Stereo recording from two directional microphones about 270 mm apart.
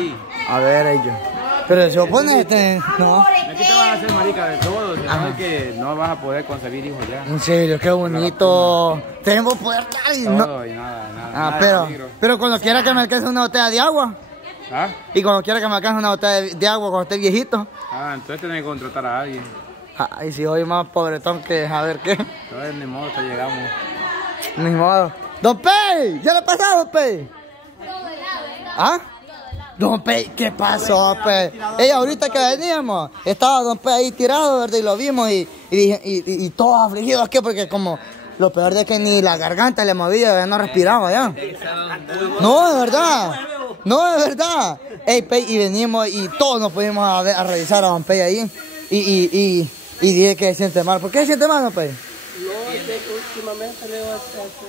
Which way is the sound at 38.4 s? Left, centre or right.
Centre.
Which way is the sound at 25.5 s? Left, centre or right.
Centre.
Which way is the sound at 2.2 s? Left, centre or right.
Right.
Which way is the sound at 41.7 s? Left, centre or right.
Left.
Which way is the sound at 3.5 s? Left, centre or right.
Left.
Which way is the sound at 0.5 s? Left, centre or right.
Centre.